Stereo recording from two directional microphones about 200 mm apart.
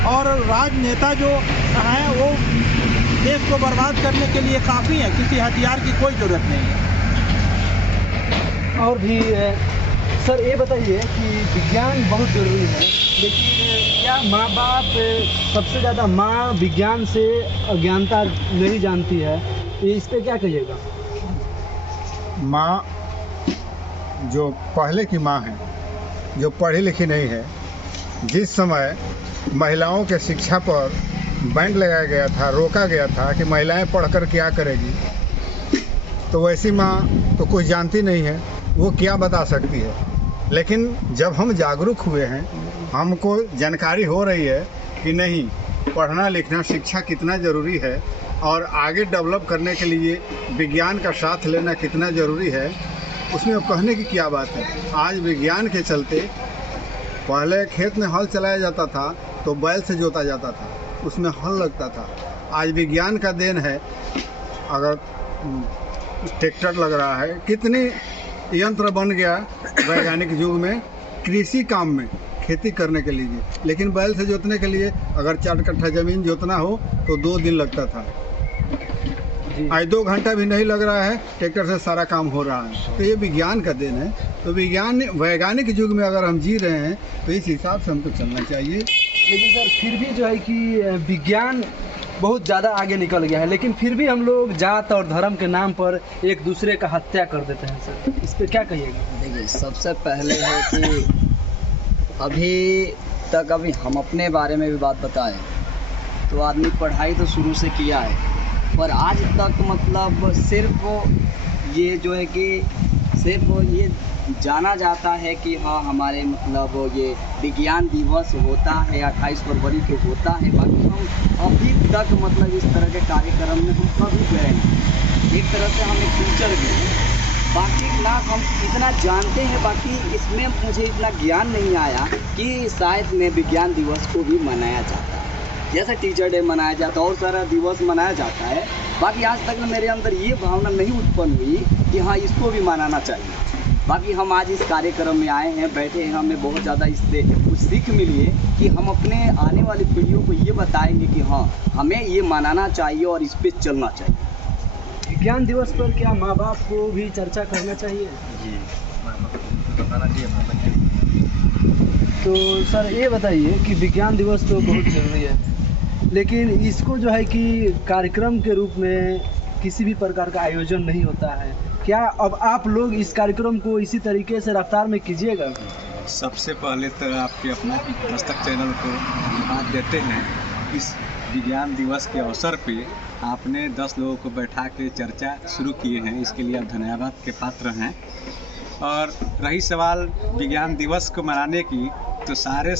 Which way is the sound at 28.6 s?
20° right (ahead or behind).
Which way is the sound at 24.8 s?
25° right (ahead or behind).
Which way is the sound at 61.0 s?
20° right (ahead or behind).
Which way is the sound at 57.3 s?
20° right (ahead or behind).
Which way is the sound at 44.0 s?
5° right (ahead or behind).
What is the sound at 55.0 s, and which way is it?
A man's voice, 20° right (ahead or behind).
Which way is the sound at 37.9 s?
25° right (ahead or behind).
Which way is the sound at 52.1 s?
5° right (ahead or behind).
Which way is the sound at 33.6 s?
25° right (ahead or behind).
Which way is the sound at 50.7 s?
15° right (ahead or behind).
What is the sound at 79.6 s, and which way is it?
Speech, 10° right (ahead or behind).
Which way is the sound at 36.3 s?
10° right (ahead or behind).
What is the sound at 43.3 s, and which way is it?
A man's voice, 20° right (ahead or behind).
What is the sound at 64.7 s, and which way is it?
Speech, 5° right (ahead or behind).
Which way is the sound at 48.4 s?
15° right (ahead or behind).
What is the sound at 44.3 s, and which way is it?
A man's voice, 20° right (ahead or behind).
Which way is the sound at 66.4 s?
10° right (ahead or behind).